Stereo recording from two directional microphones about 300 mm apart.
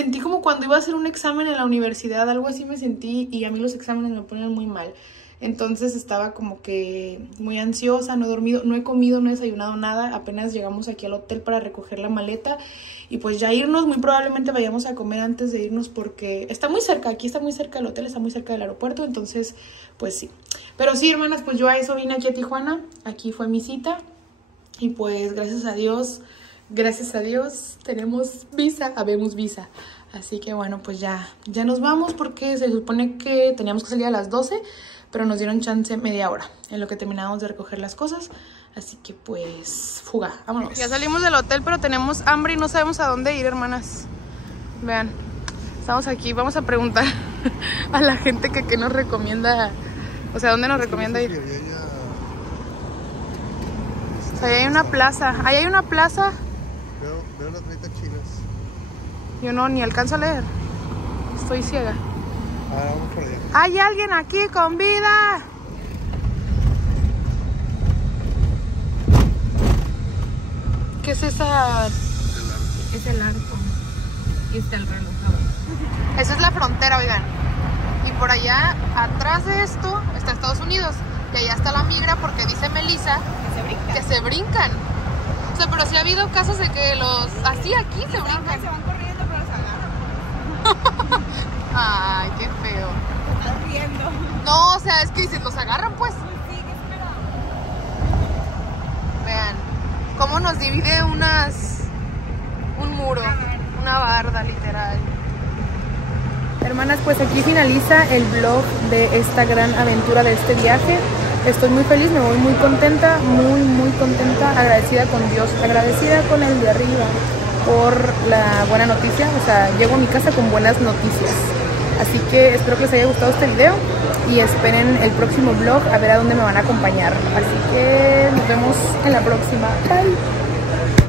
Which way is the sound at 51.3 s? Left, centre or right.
Left.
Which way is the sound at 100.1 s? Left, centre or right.
Centre.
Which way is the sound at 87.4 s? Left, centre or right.
Centre.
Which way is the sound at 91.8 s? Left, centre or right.
Centre.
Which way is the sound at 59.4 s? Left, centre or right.
Centre.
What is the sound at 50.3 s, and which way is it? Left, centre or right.
Speech, centre.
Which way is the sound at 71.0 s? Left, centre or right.
Centre.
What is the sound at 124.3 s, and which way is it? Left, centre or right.
Speech, centre.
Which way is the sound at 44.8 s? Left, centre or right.
Centre.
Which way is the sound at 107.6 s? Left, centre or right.
Centre.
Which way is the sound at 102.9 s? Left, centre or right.
Centre.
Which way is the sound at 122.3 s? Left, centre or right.
Centre.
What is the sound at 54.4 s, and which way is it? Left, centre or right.
Speech, centre.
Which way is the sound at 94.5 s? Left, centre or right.
Centre.